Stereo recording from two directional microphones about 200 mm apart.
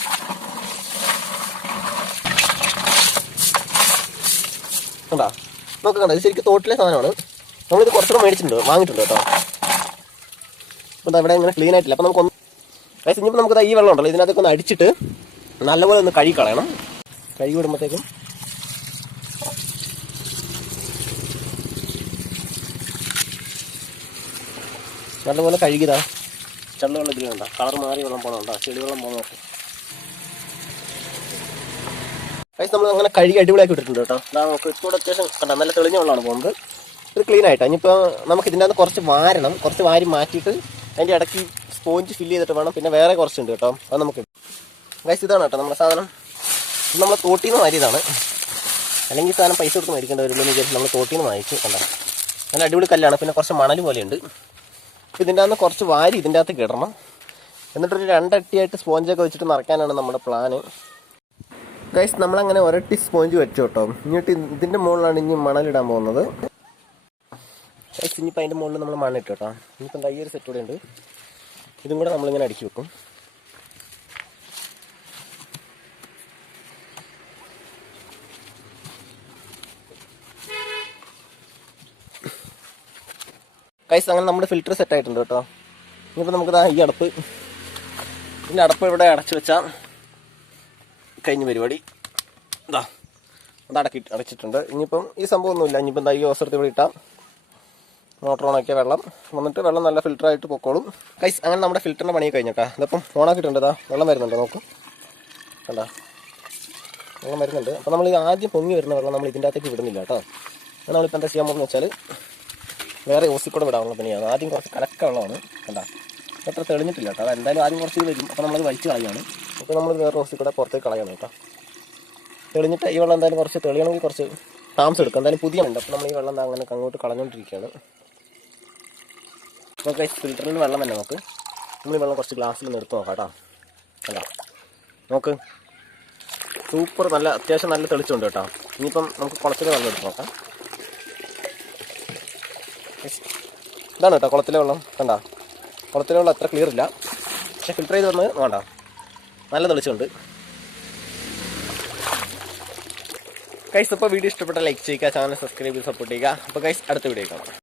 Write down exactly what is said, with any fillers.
കണ്ടാ നോക്കാം, കണ്ട ഇത് ശരിക്കും തോട്ടിലെ സാധനമാണ്. നമ്മളിത് കുറച്ചുകൂടെ മേടിച്ചിട്ടുണ്ട്, വാങ്ങിയിട്ടുണ്ട് കേട്ടോ. അപ്പം ഇവിടെ ഇങ്ങനെ ക്ലീൻ ആയിട്ടില്ല. അപ്പം നമുക്കൊന്ന് ഗൈസ് ഇനിയിപ്പോൾ നമുക്കത് ഈ വെള്ളം ഉണ്ടല്ലോ ഇതിനകത്തേക്ക് ഒന്ന് അടിച്ചിട്ട് നല്ലപോലെ ഒന്ന് കഴുകി കളയണം. കഴുകി വിടുമ്പോഴത്തേക്കും നല്ലപോലെ കഴുകിയതാ ചള്ളുവെള്ളം ഇതിൽ വേണ്ട, കളർ മാറി വെള്ളം പോകണുണ്ടോ, ചെളി വെള്ളം പോകുന്നോട്ടെ. ഗൈസ് നമ്മൾ അങ്ങനെ കഴുകി അടിപൊളിയാക്കി ഇട്ടിട്ടുണ്ട് കേട്ടോ. അതാണ് നമുക്ക് ഇഷ്ടോടെ അത്യാവശ്യം കണ്ട നല്ല തെളിഞ്ഞ വെള്ളമാണ് പോകുന്നത്. ഇത് ക്ലീൻ ആയിട്ടാണ്. ഇനിയിപ്പോൾ നമുക്ക് ഇതിൻ്റെ അകത്ത് കുറച്ച് വാരണം, കുറച്ച് വാരി മാറ്റിയിട്ട് അതിൻ്റെ ഇടയ്ക്ക് സ്പോഞ്ച് ഫില്ല് ചെയ്തിട്ട് വേണം. പിന്നെ വേറെ കുറച്ചുണ്ട് കേട്ടോ, അത് നമുക്ക് ഗൈസ് ഇതാണ് കേട്ടോ നമ്മുടെ സാധനം. ഇത് നമ്മൾ തോട്ടിൽ നിന്ന് വാരിയതാണ്, അല്ലെങ്കിൽ സാധനം പൈസ കൊടുത്ത് മേടിക്കേണ്ട വരുമെന്ന് വിചാരിച്ച് നമ്മൾ തോട്ടിൽ നിന്ന് വാങ്ങിച്ചു. കണ്ട നല്ല അടിപൊളി കല്ലാണ്, പിന്നെ കുറച്ച് മണൽ പോലെയുണ്ട്. അപ്പോൾ ഇതിൻ്റെ അകത്ത് കുറച്ച് വാരി ഇതിൻ്റെ അകത്ത് കിടണം. എന്നിട്ടൊരു രണ്ടട്ടിയായിട്ട് സ്പോഞ്ചൊക്കെ വെച്ചിട്ട് നിറയ്ക്കാനാണ് നമ്മുടെ പ്ലാന്. ഗൈസ് നമ്മളങ്ങനെ ഒരട്ടി സ്പോഞ്ച് വെച്ചു കേട്ടോ. എന്നിട്ട് ഇതിൻ്റെ മുകളിലാണ് ഇനി മണലിടാൻ പോകുന്നത്. ഗൈസ് ഇനിയിപ്പോൾ അതിൻ്റെ മുകളിൽ നമ്മൾ മണ്ണിട്ട് കേട്ടോ. ഇനിയിപ്പം ഈ ഒരു സെറ്റ് കൂടെ ഉണ്ട്, ഇതും കൂടെ നമ്മളിങ്ങനെ അടിച്ചു വെക്കും. ഗൈസ് അങ്ങനെ നമ്മുടെ ഫിൽറ്റർ സെറ്റ് ആയിട്ടുണ്ട് കേട്ടോ. ഇനിയിപ്പോൾ നമുക്കിതാ ഈ അടപ്പ്, ഇതിൻ്റെ അടപ്പ് ഇവിടെ അടച്ചു വെച്ചാൽ കഴിഞ്ഞ പരിപാടി. ഇതാ അത് അടക്കി അടച്ചിട്ടുണ്ട്. ഇനിയിപ്പം ഈ സംഭവം ഒന്നുമില്ല. ഇനിയിപ്പം തൈ ഓസർത്തി ഇവിടെ ഇട്ടാൽ മോട്ടർ ഓണാക്കിയ വെള്ളം വന്നിട്ട് വെള്ളം നല്ല ഫിൽറ്ററായിട്ട് പൊക്കോളും. ഗൈസ് അങ്ങനെ നമ്മുടെ ഫിൽറ്ററിൻ്റെ പണി കഴിഞ്ഞേട്ടാ. ഇതിപ്പം ഓണാക്കിയിട്ടുണ്ട്. ഇതാ വെള്ളം വരുന്നുണ്ട്, നോക്കും കണ്ടാ വെള്ളം വരുന്നുണ്ട്. അപ്പോൾ നമ്മൾ ആദ്യം പൊങ്ങി വരുന്ന വെള്ളം നമ്മൾ ഇതിൻ്റെ അകത്തേക്ക് വിടുന്നില്ല കേട്ടോ. അത് നമ്മളിപ്പോൾ എന്താ ചെയ്യാൻ പോകുന്നത് വെച്ചാൽ വേറെ ഓസിക്കൂടെ വിടാനുള്ള പണിയാണ്. ആദ്യം കുറച്ച് കലക്ക വെള്ളമാണ് കണ്ടാ, അത്ര തെളിഞ്ഞിട്ടില്ല കേട്ടോ. അത് എന്തായാലും ആദ്യം കുറച്ച് വരും, അപ്പോൾ നമ്മളത് വലിച്ച് കളയാണ്. അപ്പോൾ നമ്മൾ വേറെ ഓസിക്കൂടെ പുറത്തേക്ക് കളയണം കേട്ടോ. തെളിഞ്ഞിട്ട് ഈ വെള്ളം എന്തായാലും കുറച്ച് തെളിയണമെങ്കിൽ കുറച്ച് താമസം എടുക്കും. എന്തായാലും പുതിയ ഉണ്ട്. അപ്പോൾ നമ്മൾ ഈ വെള്ളം അങ്ങനെ അങ്ങോട്ട് കളഞ്ഞുകൊണ്ടിരിക്കുകയാണ്. അപ്പോൾ ഗൈസ് ഫിൽറ്ററിൽ നിന്ന് വെള്ളം തന്നെ നമുക്ക് നമ്മൾ ഈ വെള്ളം കുറച്ച് ഗ്ലാസ്സിൽ നിന്ന് എടുത്ത് നോക്കാം കേട്ടോ. കണ്ടാ നോക്ക് സൂപ്പർ, നല്ല അത്യാവശ്യം നല്ല തെളിച്ചുണ്ട് കേട്ടോ. ഇനിയിപ്പം നമുക്ക് കുളത്തിലെ വെള്ളം എടുത്ത് നോക്കാം. ഇതാണ് കേട്ടോ കുളത്തിലെ വെള്ളം. കണ്ടാ കുളത്തിലെ വെള്ളം അത്ര ക്ലിയർ ഇല്ല, പക്ഷെ ഫിൽറ്റർ ചെയ്ത് വന്ന് വേണ്ട നല്ല തെളിച്ചുണ്ട്. ഗൈസ് അപ്പോൾ വീഡിയോ ഇഷ്ടപ്പെട്ട ലൈക്ക് ചെയ്യുക, ചാനൽ സബ്സ്ക്രൈബ് ചെയ്ത് സപ്പോർട്ട് ചെയ്യുക. അപ്പോൾ ഗൈസ് അടുത്ത വീഡിയോ കാണാം.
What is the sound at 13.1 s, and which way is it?
Speech, 10° left (ahead or behind).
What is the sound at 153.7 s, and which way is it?
Speech, 10° left (ahead or behind).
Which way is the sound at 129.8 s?
5° right (ahead or behind).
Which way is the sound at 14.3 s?
25° left (ahead or behind).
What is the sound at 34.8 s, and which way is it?
Speech, 20° left (ahead or behind).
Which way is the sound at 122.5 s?
5° right (ahead or behind).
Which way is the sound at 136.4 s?
10° right (ahead or behind).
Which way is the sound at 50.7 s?
Centre (ahead or behind).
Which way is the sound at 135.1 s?
5° right (ahead or behind).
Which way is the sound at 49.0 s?
10° left (ahead or behind).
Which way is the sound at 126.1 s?
15° right (ahead or behind).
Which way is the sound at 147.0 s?
10° right (ahead or behind).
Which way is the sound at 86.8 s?
40° left (ahead or behind).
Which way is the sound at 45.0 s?
Centre (ahead or behind).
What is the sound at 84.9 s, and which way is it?
Speech, 15° left (ahead or behind).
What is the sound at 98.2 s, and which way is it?
Speech, centre (ahead or behind).